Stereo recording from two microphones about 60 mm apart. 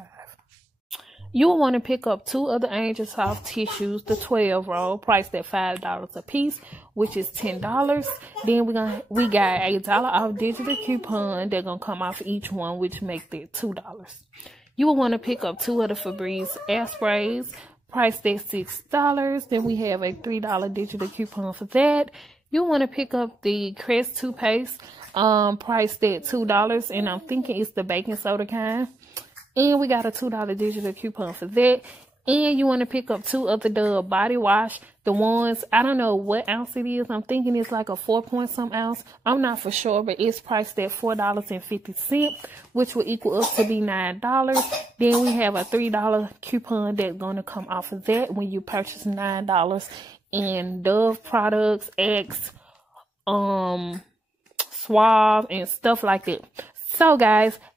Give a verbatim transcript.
You will want to pick up two of the Angel Soft tissues, the twelve roll, priced at five dollars a piece, which is ten dollars. Then we're gonna we got a dollar off digital coupon. They're gonna come off each one, which makes it two dollars. You will want to pick up two of the Febreze air sprays, priced at six dollars. Then we have a three dollar digital coupon for that. You want to pick up the Crest toothpaste, um, priced at two dollars, and I'm thinking it's the baking soda kind. And we got a two dollar digital coupon for that. And you want to pick up two of the Dove body wash. The ones, I don't know what ounce it is. I'm thinking it's like a four point some ounce. I'm not for sure, but it's priced at four dollars and fifty cents, which will equal up to be nine dollars. Then we have a three dollar coupon that's going to come off of that when you purchase nine dollars in Dove products, X, um, Suave, and stuff like that. So guys,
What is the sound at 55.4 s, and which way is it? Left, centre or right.
A woman's voice, right.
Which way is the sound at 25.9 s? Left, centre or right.
Right.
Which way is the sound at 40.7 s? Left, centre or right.
Right.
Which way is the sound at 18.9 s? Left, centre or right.
Right.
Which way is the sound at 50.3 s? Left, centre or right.
Right.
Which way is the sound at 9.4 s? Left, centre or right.
Centre.